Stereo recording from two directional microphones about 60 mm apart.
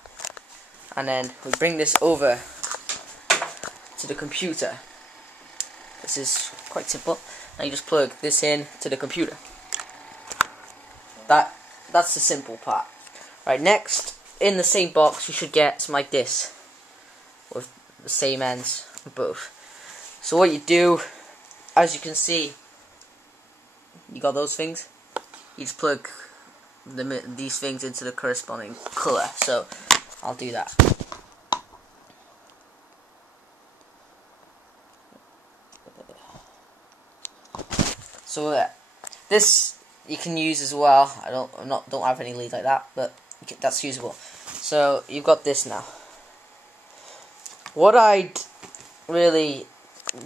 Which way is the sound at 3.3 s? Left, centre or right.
Centre.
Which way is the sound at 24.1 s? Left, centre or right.
Left.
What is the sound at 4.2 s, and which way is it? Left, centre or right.
Speech, centre.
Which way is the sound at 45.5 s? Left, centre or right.
Centre.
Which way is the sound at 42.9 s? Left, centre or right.
Centre.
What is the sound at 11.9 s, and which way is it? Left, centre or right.
Speech, left.